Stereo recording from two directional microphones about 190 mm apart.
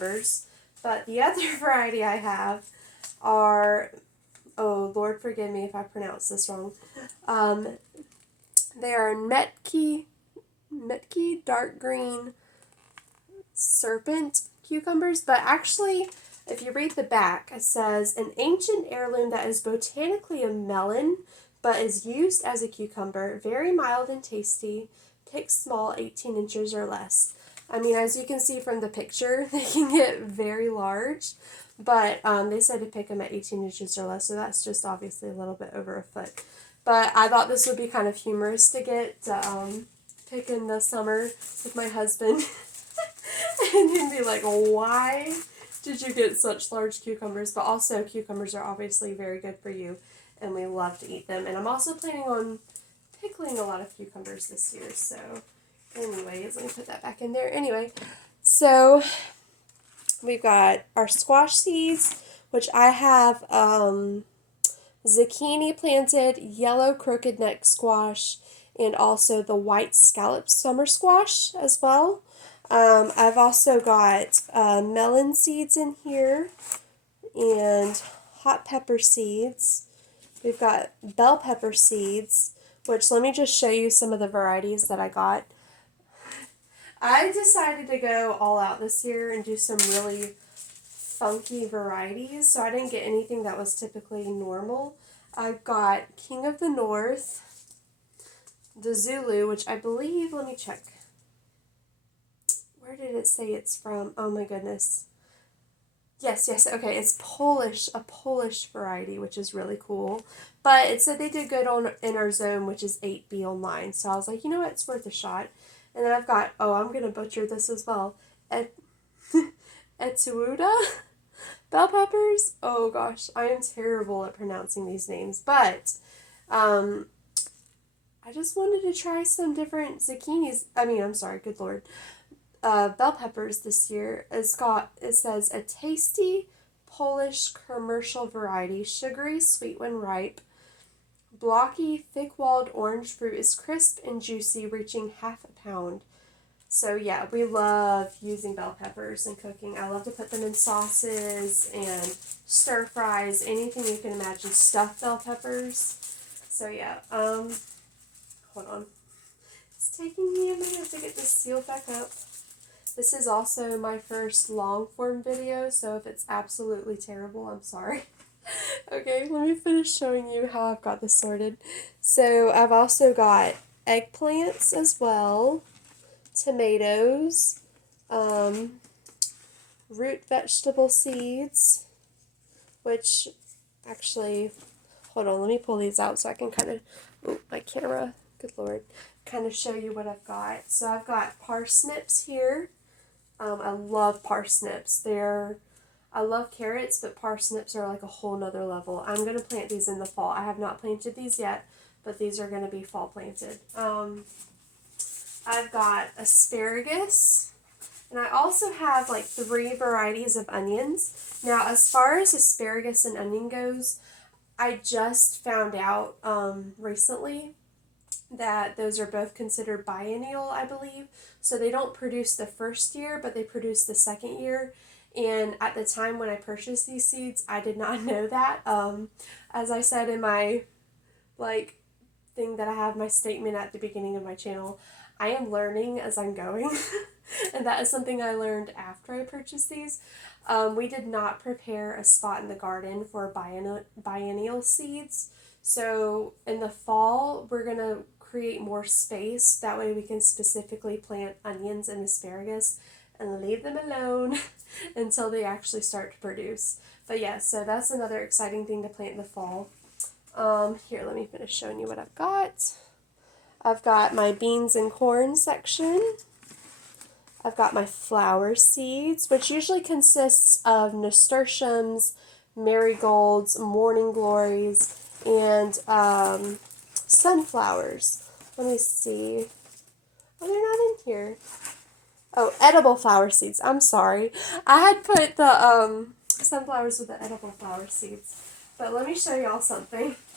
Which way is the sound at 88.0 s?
25° left (ahead or behind).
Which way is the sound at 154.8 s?
20° left (ahead or behind).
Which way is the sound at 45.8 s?
20° left (ahead or behind).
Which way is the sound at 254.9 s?
15° left (ahead or behind).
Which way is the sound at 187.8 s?
5° left (ahead or behind).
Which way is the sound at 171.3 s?
50° left (ahead or behind).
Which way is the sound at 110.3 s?
20° left (ahead or behind).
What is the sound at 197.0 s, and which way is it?
Speech, 10° left (ahead or behind).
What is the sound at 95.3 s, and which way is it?
Speech, 20° left (ahead or behind).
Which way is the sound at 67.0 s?
35° left (ahead or behind).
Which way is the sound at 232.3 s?
15° left (ahead or behind).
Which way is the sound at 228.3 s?
15° left (ahead or behind).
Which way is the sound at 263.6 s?
20° left (ahead or behind).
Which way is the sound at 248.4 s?
15° left (ahead or behind).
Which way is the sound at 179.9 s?
40° left (ahead or behind).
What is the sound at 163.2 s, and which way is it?
Speech, 20° left (ahead or behind).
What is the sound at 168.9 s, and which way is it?
Speech, 20° left (ahead or behind).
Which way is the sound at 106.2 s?
20° left (ahead or behind).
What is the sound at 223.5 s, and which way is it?
Speech, 15° left (ahead or behind).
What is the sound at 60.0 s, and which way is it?
Speech, 40° left (ahead or behind).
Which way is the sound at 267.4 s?
25° left (ahead or behind).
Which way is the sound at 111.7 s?
15° left (ahead or behind).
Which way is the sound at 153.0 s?
20° left (ahead or behind).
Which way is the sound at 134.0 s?
20° left (ahead or behind).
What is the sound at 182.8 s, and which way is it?
Speech, 40° left (ahead or behind).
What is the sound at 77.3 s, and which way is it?
A woman's voice, 35° left (ahead or behind).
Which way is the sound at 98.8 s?
20° left (ahead or behind).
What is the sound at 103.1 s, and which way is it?
A woman's voice, 20° left (ahead or behind).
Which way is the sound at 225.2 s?
15° left (ahead or behind).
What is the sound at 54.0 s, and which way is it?
A woman's voice, 20° left (ahead or behind).